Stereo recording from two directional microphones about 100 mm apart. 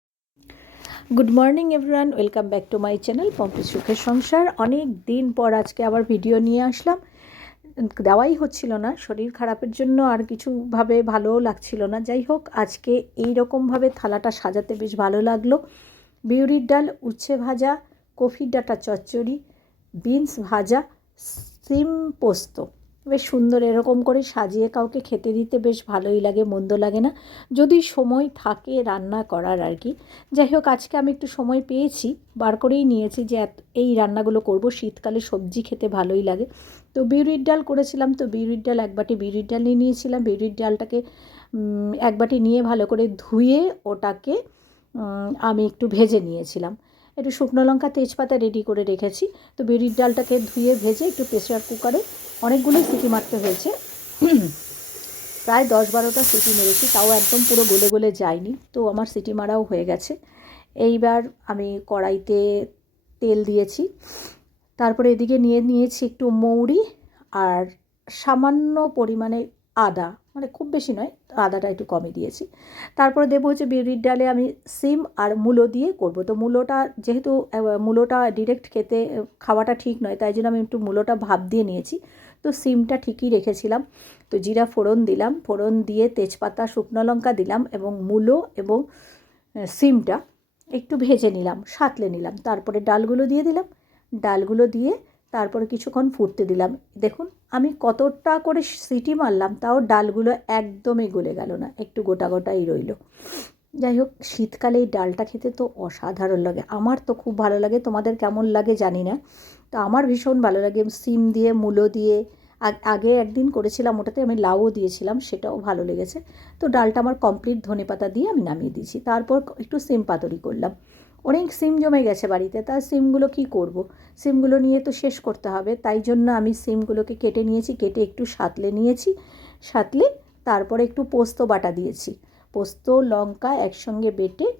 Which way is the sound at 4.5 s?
20° left (ahead or behind).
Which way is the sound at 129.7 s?
45° left (ahead or behind).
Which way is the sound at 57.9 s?
45° left (ahead or behind).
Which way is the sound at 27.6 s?
60° left (ahead or behind).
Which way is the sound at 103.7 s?
35° left (ahead or behind).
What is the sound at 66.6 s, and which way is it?
A woman's voice, 35° left (ahead or behind).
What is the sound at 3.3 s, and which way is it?
Speech, 35° left (ahead or behind).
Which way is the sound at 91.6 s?
30° left (ahead or behind).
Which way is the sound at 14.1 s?
40° left (ahead or behind).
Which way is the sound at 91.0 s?
50° left (ahead or behind).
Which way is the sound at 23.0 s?
30° left (ahead or behind).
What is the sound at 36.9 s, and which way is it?
Speech, 40° left (ahead or behind).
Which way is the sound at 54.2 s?
60° left (ahead or behind).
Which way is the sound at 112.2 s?
40° left (ahead or behind).